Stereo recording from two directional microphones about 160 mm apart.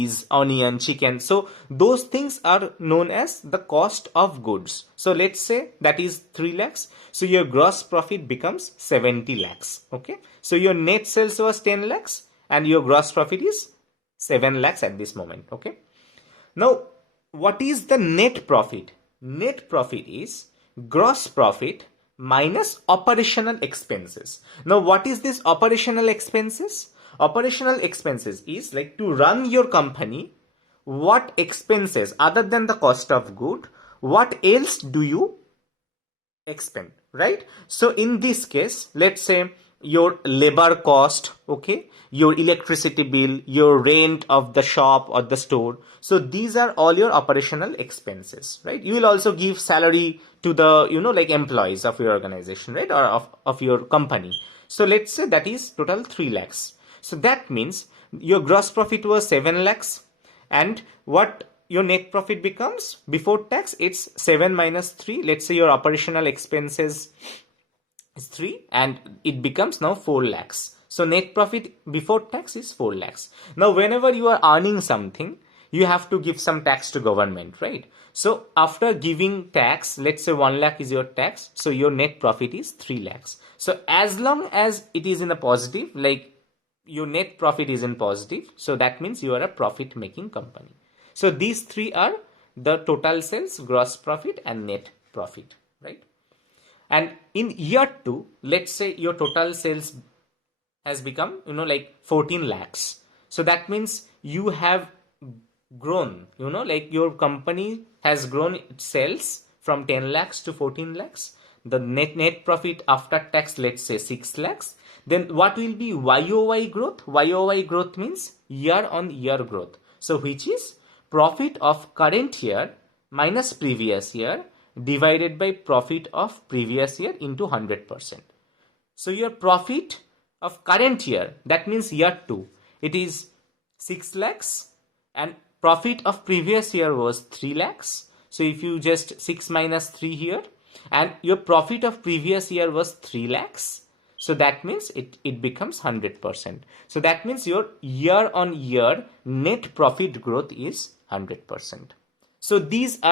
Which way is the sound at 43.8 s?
30° left (ahead or behind).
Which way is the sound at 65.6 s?
35° left (ahead or behind).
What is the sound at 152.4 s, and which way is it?
Speech, 40° left (ahead or behind).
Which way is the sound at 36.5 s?
25° left (ahead or behind).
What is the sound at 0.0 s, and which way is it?
Speech, 30° left (ahead or behind).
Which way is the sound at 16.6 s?
40° left (ahead or behind).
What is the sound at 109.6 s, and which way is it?
Speech, 40° left (ahead or behind).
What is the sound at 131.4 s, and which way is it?
Speech, 35° left (ahead or behind).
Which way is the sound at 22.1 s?
35° left (ahead or behind).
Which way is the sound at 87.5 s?
30° left (ahead or behind).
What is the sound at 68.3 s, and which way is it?
Speech, 35° left (ahead or behind).